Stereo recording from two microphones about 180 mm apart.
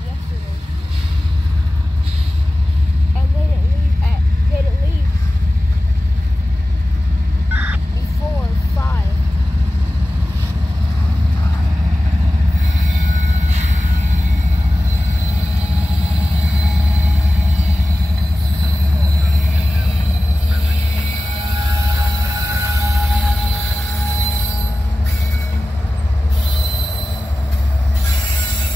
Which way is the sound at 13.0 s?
45° right (ahead or behind).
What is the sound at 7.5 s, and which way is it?
Vehicle, 10° right (ahead or behind).